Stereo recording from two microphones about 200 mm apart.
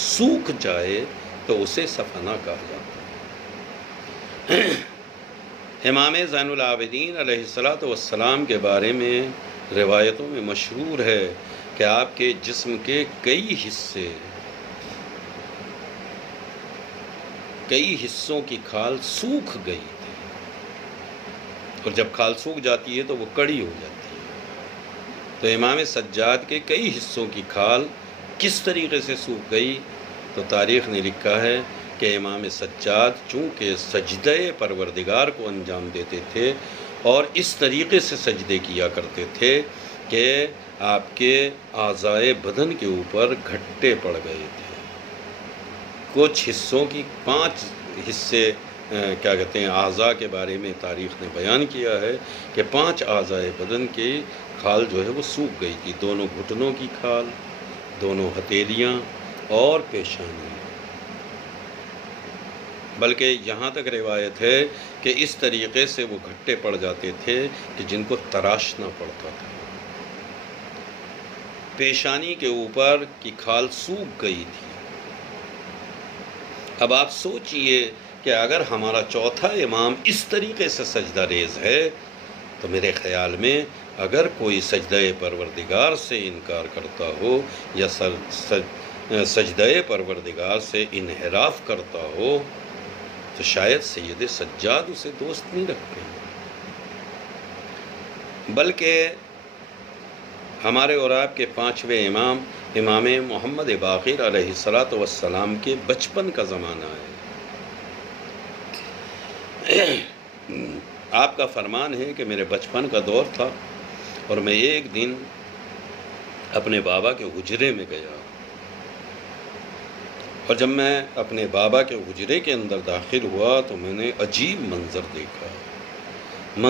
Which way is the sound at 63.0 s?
15° right (ahead or behind).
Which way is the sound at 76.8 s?
15° right (ahead or behind).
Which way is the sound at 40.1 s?
15° right (ahead or behind).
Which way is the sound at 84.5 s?
10° right (ahead or behind).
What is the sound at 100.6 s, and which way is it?
A man's voice, 15° right (ahead or behind).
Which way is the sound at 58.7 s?
15° right (ahead or behind).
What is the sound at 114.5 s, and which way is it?
A man's voice, 15° right (ahead or behind).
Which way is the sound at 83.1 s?
10° right (ahead or behind).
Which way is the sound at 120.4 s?
15° right (ahead or behind).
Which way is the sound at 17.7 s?
45° right (ahead or behind).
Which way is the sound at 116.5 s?
15° right (ahead or behind).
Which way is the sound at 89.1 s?
15° right (ahead or behind).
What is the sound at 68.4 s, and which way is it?
A man's voice, 10° right (ahead or behind).